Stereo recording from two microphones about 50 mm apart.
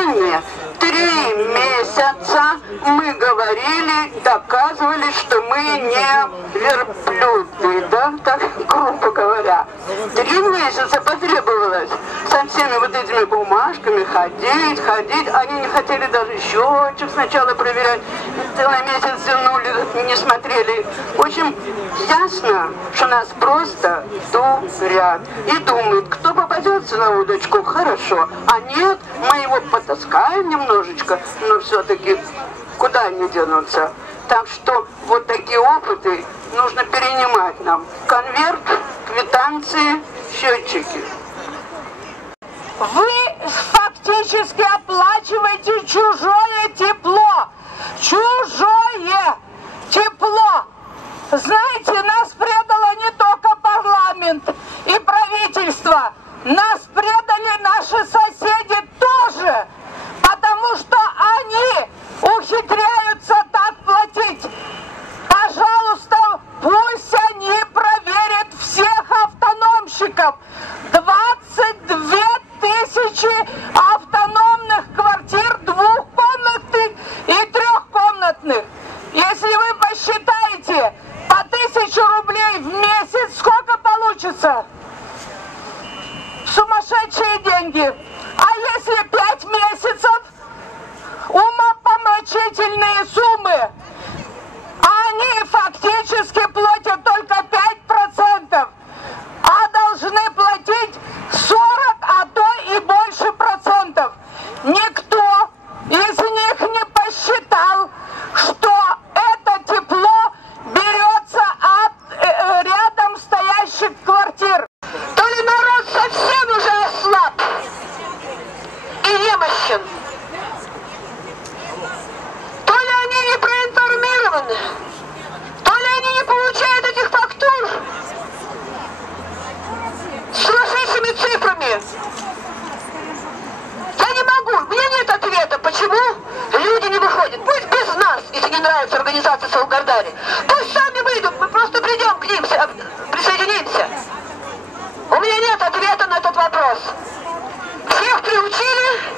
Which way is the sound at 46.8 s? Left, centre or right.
Left.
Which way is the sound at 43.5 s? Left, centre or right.
Left.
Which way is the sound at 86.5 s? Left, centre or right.
Left.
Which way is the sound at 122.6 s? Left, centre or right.
Centre.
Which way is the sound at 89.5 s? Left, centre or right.
Left.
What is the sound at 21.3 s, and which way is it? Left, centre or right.
Speech, left.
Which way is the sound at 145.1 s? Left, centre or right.
Centre.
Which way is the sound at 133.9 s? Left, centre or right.
Centre.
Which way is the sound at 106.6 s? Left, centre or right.
Left.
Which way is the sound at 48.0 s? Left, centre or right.
Left.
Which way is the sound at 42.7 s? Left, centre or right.
Left.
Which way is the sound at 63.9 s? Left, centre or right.
Left.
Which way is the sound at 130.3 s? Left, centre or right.
Centre.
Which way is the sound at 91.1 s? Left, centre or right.
Left.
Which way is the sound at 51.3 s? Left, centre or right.
Left.